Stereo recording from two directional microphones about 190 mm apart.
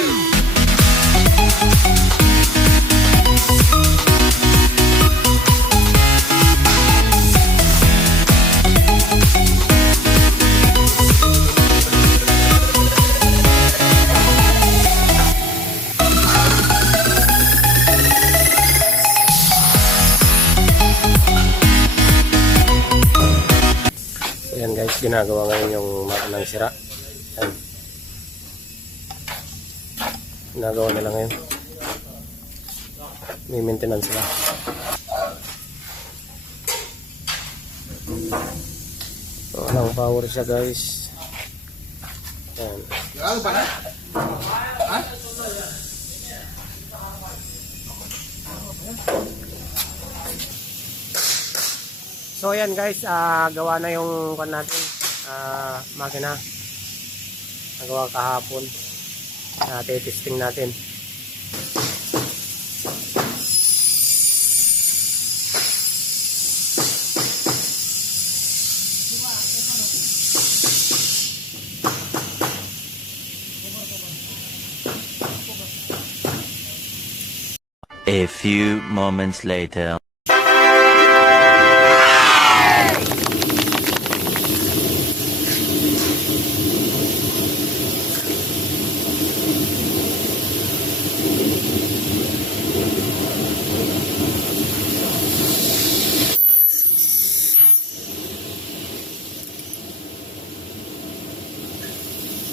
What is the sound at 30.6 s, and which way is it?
Speech, 5° left (ahead or behind).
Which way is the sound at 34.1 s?
5° right (ahead or behind).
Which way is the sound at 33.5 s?
10° left (ahead or behind).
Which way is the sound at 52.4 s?
5° left (ahead or behind).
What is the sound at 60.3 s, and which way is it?
Speech, 10° right (ahead or behind).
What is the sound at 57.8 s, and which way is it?
Speech, 5° right (ahead or behind).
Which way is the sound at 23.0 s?
5° right (ahead or behind).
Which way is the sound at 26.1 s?
Centre (ahead or behind).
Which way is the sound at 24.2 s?
10° left (ahead or behind).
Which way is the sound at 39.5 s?
20° left (ahead or behind).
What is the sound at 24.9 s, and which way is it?
Speech, 5° left (ahead or behind).